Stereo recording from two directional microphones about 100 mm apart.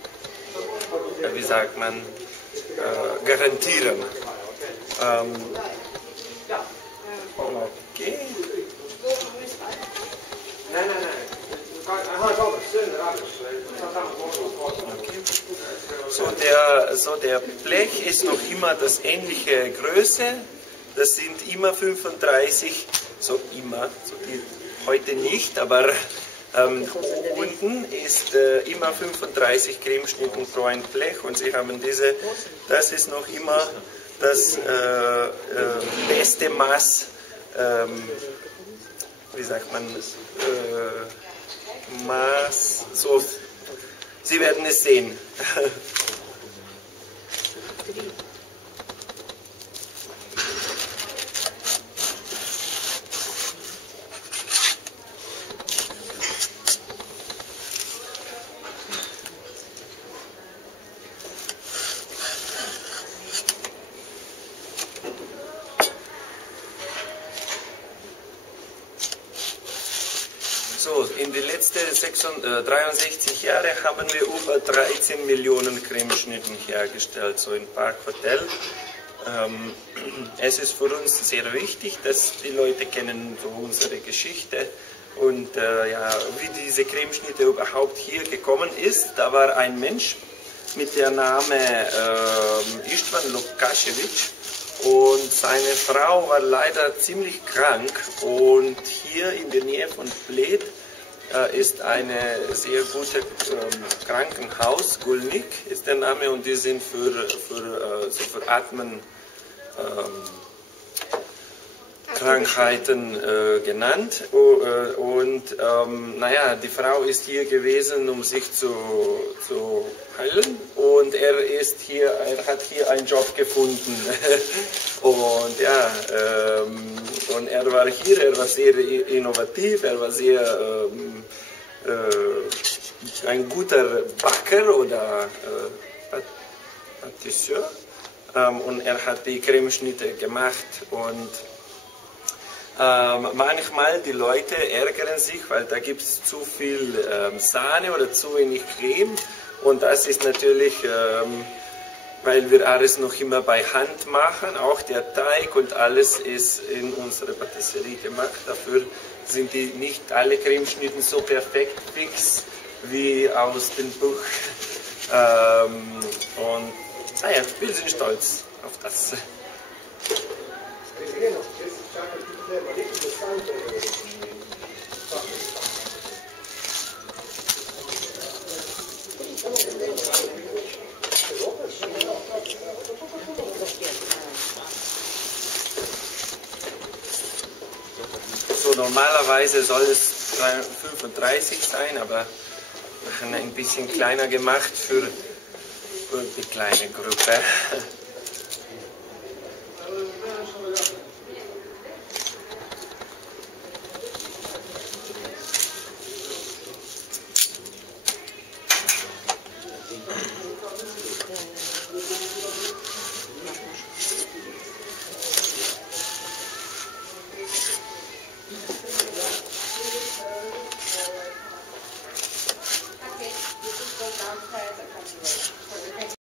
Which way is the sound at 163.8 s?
5° left (ahead or behind).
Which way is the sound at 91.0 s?
10° left (ahead or behind).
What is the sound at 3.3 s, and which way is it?
A man's voice, 20° left (ahead or behind).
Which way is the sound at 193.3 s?
20° left (ahead or behind).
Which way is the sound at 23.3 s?
20° left (ahead or behind).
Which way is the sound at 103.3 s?
5° left (ahead or behind).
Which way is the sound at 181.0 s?
10° left (ahead or behind).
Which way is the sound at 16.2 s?
20° left (ahead or behind).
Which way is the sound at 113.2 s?
25° left (ahead or behind).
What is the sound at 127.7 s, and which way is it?
Speech, 20° left (ahead or behind).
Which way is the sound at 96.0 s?
15° left (ahead or behind).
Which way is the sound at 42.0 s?
20° left (ahead or behind).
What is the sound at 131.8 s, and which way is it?
Speech, 15° left (ahead or behind).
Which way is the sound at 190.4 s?
35° left (ahead or behind).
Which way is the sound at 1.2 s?
20° left (ahead or behind).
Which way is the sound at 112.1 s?
20° left (ahead or behind).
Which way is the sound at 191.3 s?
20° left (ahead or behind).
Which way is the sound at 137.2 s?
15° left (ahead or behind).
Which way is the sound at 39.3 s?
20° left (ahead or behind).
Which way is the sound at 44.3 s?
20° left (ahead or behind).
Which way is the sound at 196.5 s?
20° left (ahead or behind).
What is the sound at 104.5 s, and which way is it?
A man's voice, 15° left (ahead or behind).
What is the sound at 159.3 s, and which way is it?
Speech, 25° left (ahead or behind).